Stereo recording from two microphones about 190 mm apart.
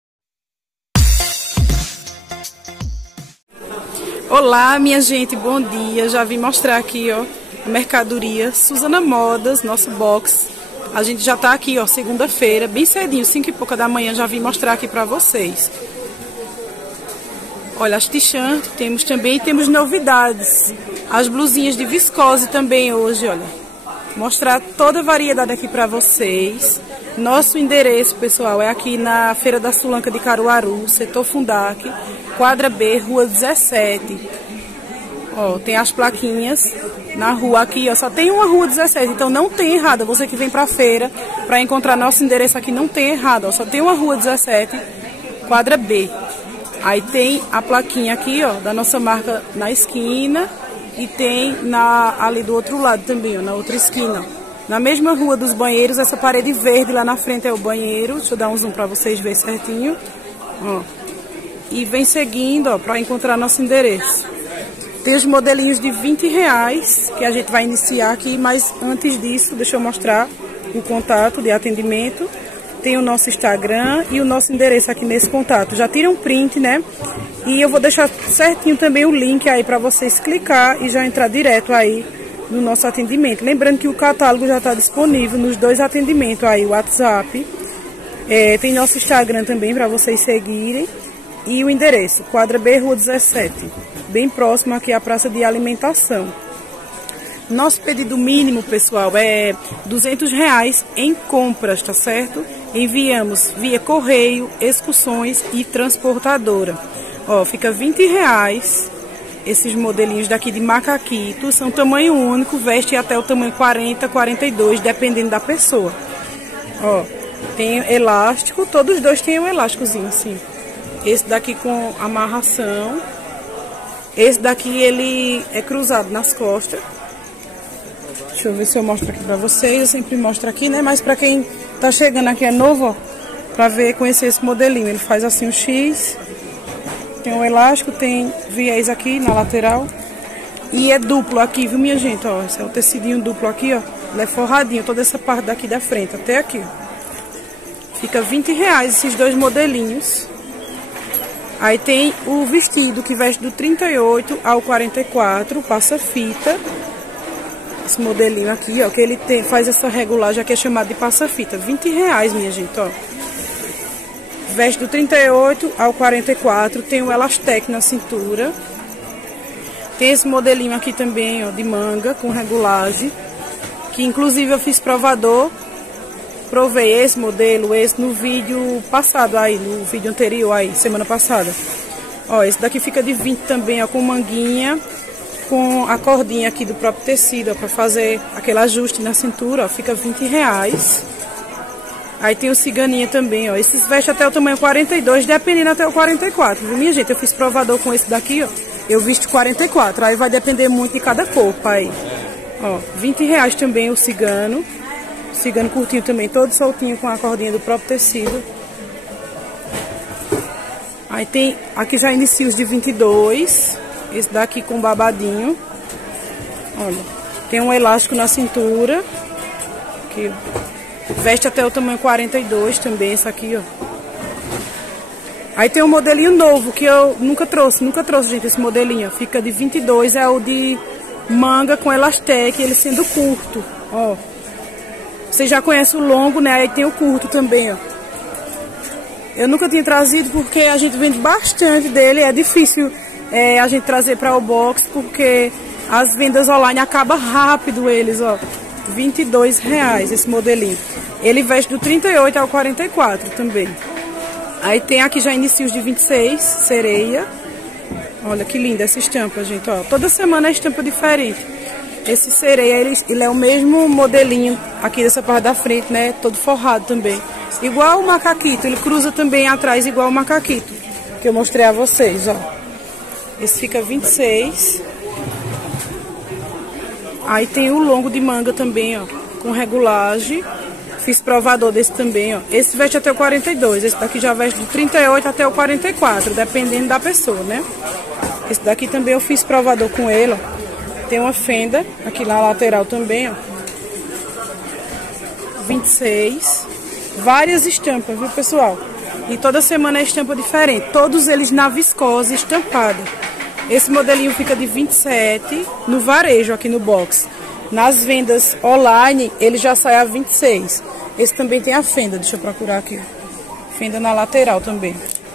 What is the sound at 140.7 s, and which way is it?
Speech, 15° left (ahead or behind).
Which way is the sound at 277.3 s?
10° left (ahead or behind).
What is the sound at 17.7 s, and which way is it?
Speech, centre (ahead or behind).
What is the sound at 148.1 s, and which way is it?
Speech, 10° left (ahead or behind).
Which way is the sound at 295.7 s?
5° left (ahead or behind).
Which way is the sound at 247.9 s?
5° left (ahead or behind).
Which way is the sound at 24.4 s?
5° left (ahead or behind).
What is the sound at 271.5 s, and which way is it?
A woman's voice, 10° left (ahead or behind).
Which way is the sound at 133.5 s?
10° left (ahead or behind).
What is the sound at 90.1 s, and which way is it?
Speech, 10° left (ahead or behind).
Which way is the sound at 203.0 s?
5° left (ahead or behind).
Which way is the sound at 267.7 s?
15° left (ahead or behind).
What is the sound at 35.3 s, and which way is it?
Speech, 5° left (ahead or behind).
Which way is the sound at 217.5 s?
10° left (ahead or behind).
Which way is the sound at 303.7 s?
Centre (ahead or behind).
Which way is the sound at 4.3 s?
Centre (ahead or behind).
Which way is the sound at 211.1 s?
5° left (ahead or behind).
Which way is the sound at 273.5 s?
Centre (ahead or behind).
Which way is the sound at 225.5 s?
10° left (ahead or behind).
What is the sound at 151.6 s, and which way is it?
Speech, 5° left (ahead or behind).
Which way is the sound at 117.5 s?
Centre (ahead or behind).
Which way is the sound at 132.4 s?
5° right (ahead or behind).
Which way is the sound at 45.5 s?
10° left (ahead or behind).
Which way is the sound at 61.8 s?
10° left (ahead or behind).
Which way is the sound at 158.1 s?
15° left (ahead or behind).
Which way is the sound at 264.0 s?
Centre (ahead or behind).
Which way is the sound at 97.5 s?
15° left (ahead or behind).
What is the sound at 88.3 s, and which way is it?
Speech, 10° left (ahead or behind).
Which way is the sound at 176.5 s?
10° left (ahead or behind).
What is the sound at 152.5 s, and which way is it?
Speech, 15° left (ahead or behind).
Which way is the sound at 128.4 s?
20° right (ahead or behind).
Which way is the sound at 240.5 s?
30° left (ahead or behind).